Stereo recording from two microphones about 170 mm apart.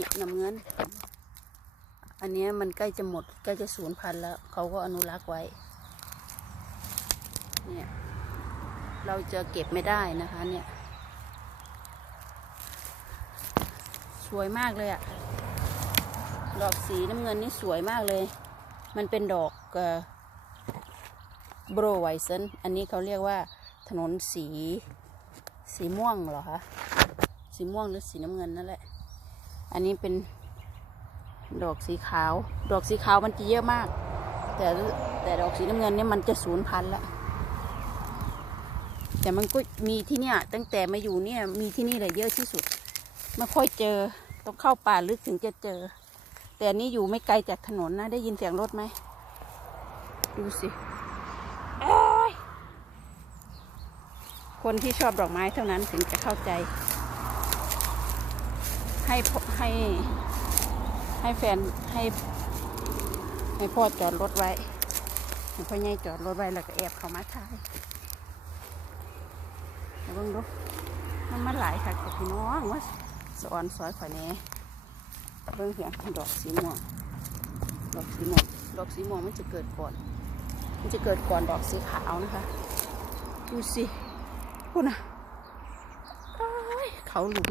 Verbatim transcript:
น้ำเงินอันนี้มันใกล้จะหมดใกล้จะสูญพันธุ์แล้วเขาก็อนุรักษ์ไว้เนี่ยเราจะเก็บไม่ได้นะคะเนี่ยสวยมากเลยอะดอกสีน้ำเงินนี่สวยมากเลยมันเป็นดอกโบรไวเซนอันนี้เขาเรียกว่าถนนสีสีม่วงเหรอคะสีม่วงหรือสีน้ำเงินนั่นแหละอันนี้เป็นดอกสีขาวดอกสีขาวมันจะเยอะมากแต่แต่ดอกสีน้ำเงินนี่มันจะสูญพันธุ์แล้วแต่มันก็มีที่เนี่ยตั้งแต่มาอยู่เนี่ยมีที่นี่เลยเยอะที่สุดไม่ค่อยเจอต้องเข้าป่าลึกถึงจะเจอแต่อันนี้อยู่ไม่ไกลจากถนนนะได้ยินเสียงรถไหมดูสิคนที่ชอบดอกไม้เท่านั้นถึงจะเข้าใจให้ให้ให้แฟนให้ให้พ่อจอดรถไว้ให้พ่อใหญ่จอดรถไว้แล้วก็แอบเข้ามาถ่ายแล้วบ้างดูมันมาหลายค่ะพี่น้องว่าสอนซอยขวานี้เบิ่งเหี่ยดอกสีม่วงดอกสีม่วงดอกสีม่วงมันจะเกิดก่อนมันจะเกิดก่อนดอกสีขาวนะคะดูสิพูดนะเขาหลุม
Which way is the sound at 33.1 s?
5° left (ahead or behind).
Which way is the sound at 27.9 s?
5° right (ahead or behind).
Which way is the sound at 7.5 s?
60° right (ahead or behind).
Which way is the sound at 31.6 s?
15° left (ahead or behind).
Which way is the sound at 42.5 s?
70° right (ahead or behind).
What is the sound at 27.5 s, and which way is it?
Speech, 5° left (ahead or behind).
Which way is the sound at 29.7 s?
Centre (ahead or behind).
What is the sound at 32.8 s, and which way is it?
Speech, 35° left (ahead or behind).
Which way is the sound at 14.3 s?
5° right (ahead or behind).